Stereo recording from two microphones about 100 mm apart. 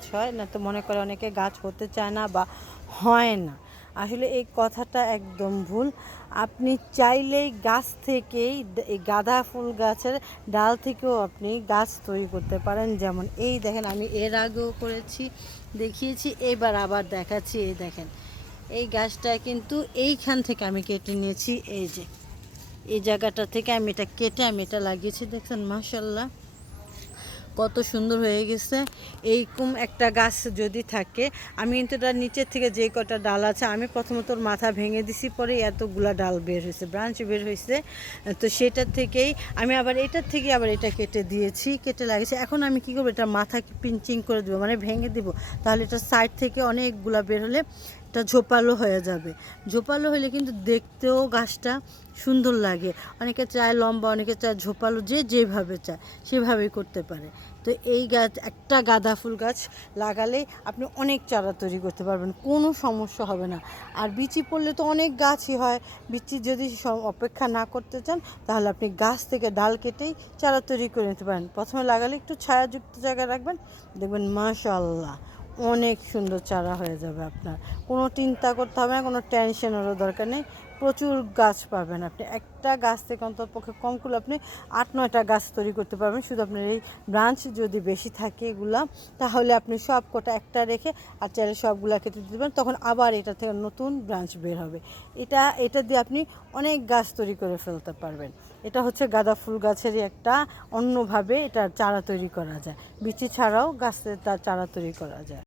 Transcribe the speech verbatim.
হয় না, তো মনে করে অনেকে গাছ হতে চায় না বা হয় না। আসলে এই কথাটা একদম ভুল। আপনি চাইলেই গাছ থেকেই এই গাঁদা ফুল গাছের ডাল থেকেও আপনি গাছ তৈরি করতে পারেন। যেমন এই দেখেন, আমি এর আগেও করেছি, দেখিয়েছি, এবার আবার দেখাচ্ছি। এই দেখেন, এই গাছটা কিন্তু এইখান থেকে আমি কেটে নিয়েছি। এই যে এই জায়গাটা থেকে আমি এটা কেটে আমি এটা লাগিয়েছি। দেখছেন মাশাআল্লাহ কত সুন্দর হয়ে গেছে। এইরকম একটা গাছ যদি থাকে, আমি কিন্তু তার নিচের থেকে যে কটা ডাল আছে আমি প্রথমত ওর মাথা ভেঙে দিছি, পরে এতগুলা ডাল বের হয়েছে, ব্রাঞ্চ বের হয়েছে। তো সেটার থেকেই আমি আবার এটার থেকে আবার এটা কেটে দিয়েছি, কেটে লাগিয়েছি। এখন আমি কী করবো, এটা মাথা পিঞ্চিং করে দেবো, মানে ভেঙে দেবো, তাহলে এটা সাইড থেকে অনেকগুলা বের হলে এটা ঝোপালো হয়ে যাবে। ঝোপালো হলে কিন্তু দেখতেও গাছটা সুন্দর লাগে। অনেকে চায় লম্বা, অনেকে চায় ঝোপালো, যে যেভাবে চায় সেভাবেই করতে পারে। তো এই গাছ, একটা গাঁদা ফুল গাছ লাগালে আপনি অনেক চারা তৈরি করতে পারবেন, কোনো সমস্যা হবে না। আর বিচি পড়লে তো অনেক গাছই হয়, বিচি যদি অপেক্ষা না করতে চান তাহলে আপনি গাছ থেকে ডাল কেটেই চারা তৈরি করে নিতে পারেন। প্রথমে লাগালে একটু ছায়াযুক্ত জায়গায় রাখবেন, দেখবেন মাশাআল্লাহ অনেক সুন্দর চারা হয়ে যাবে। আপনার কোনো চিন্তা করতে হবে না, কোনো টেনশনেরও দরকার নেই, প্রচুর গাছ পাবেন আপনি। একটা গাছ থেকে অন্ততপক্ষে কম করে আপনি আট নয়টা গাছ তৈরি করতে পারবেন। শুধু আপনার এই ব্রাঞ্চ যদি বেশি থাকে এগুলা, তাহলে আপনি সব কটা একটা রেখে আর চাইলে সবগুলা কেটে দিতে পারেন, তখন আবার এটা থেকে নতুন ব্রাঞ্চ বের হবে। এটা এটা দিয়ে আপনি অনেক গাছ তৈরি করে ফেলতে পারবেন। এটা হচ্ছে গাঁদা ফুল গাছেরই একটা অন্যভাবে এটা চারা তৈরি করা যায়, বিচি ছাড়াও গাছের তার চারা তৈরি করা যায়।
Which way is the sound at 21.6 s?
10° left (ahead or behind).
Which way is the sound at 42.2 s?
35° left (ahead or behind).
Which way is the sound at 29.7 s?
20° left (ahead or behind).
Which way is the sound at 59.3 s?
25° left (ahead or behind).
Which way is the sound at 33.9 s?
30° left (ahead or behind).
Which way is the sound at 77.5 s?
40° left (ahead or behind).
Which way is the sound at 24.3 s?
60° left (ahead or behind).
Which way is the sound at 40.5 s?
35° left (ahead or behind).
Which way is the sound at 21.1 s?
40° left (ahead or behind).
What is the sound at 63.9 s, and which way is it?
Speech, 30° left (ahead or behind).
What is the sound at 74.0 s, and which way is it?
A woman's voice, 40° left (ahead or behind).